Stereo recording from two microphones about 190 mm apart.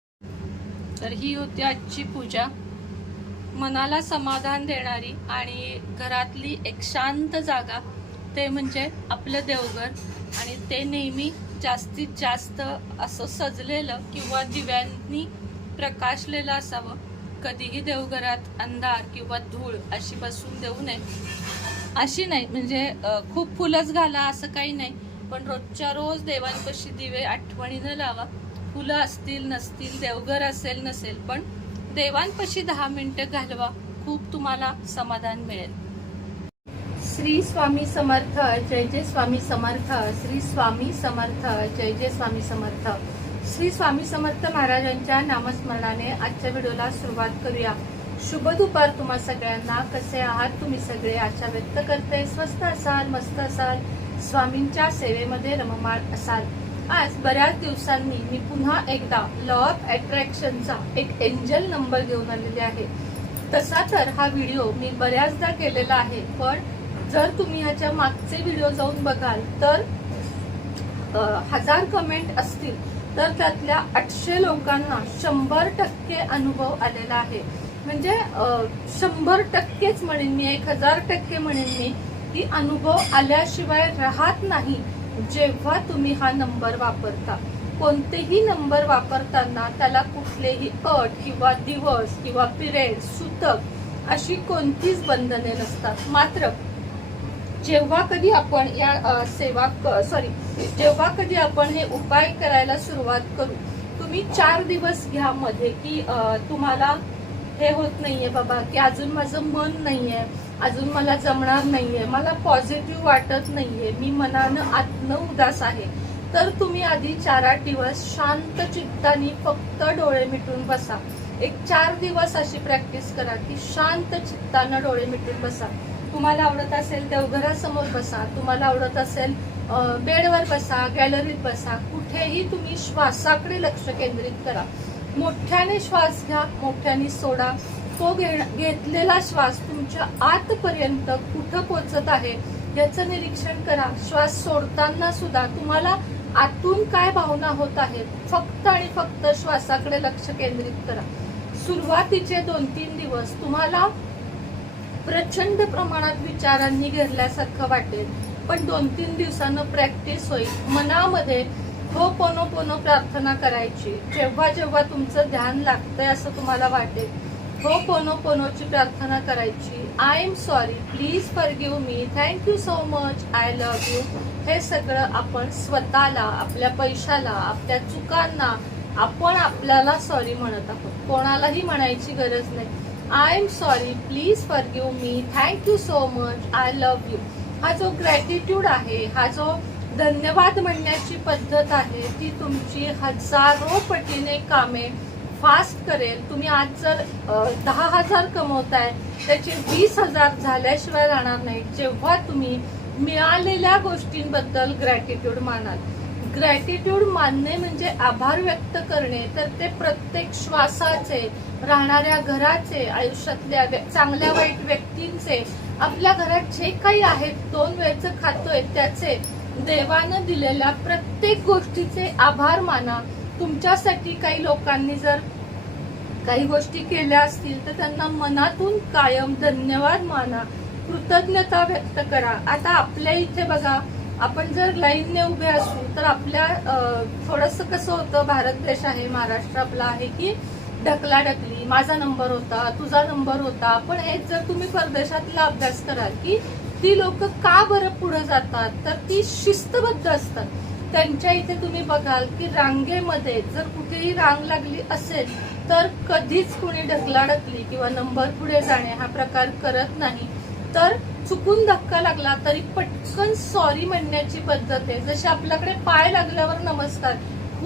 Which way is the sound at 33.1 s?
Centre (ahead or behind).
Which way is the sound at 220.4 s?
20° left (ahead or behind).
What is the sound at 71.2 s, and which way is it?
A woman's voice, 10° left (ahead or behind).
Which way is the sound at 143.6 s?
15° left (ahead or behind).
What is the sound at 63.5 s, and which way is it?
A woman's voice, 15° left (ahead or behind).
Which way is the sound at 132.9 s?
15° left (ahead or behind).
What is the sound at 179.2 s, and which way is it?
A woman's voice, 20° left (ahead or behind).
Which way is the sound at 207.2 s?
15° left (ahead or behind).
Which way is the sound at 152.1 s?
15° left (ahead or behind).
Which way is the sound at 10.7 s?
Centre (ahead or behind).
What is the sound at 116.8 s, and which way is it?
A woman's voice, 15° left (ahead or behind).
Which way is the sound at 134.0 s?
15° left (ahead or behind).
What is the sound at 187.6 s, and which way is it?
A woman's voice, 15° left (ahead or behind).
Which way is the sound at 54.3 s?
15° left (ahead or behind).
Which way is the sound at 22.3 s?
Centre (ahead or behind).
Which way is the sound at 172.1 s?
15° left (ahead or behind).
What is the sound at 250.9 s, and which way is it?
A woman's voice, 15° left (ahead or behind).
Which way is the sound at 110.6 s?
15° left (ahead or behind).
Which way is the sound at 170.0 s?
15° left (ahead or behind).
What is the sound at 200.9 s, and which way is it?
A woman's voice, 15° left (ahead or behind).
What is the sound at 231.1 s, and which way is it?
A woman's voice, 15° left (ahead or behind).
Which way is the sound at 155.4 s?
15° left (ahead or behind).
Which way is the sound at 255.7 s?
15° left (ahead or behind).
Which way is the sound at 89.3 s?
15° left (ahead or behind).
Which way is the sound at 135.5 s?
15° left (ahead or behind).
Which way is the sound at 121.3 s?
15° left (ahead or behind).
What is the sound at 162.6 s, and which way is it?
A woman's voice, 15° left (ahead or behind).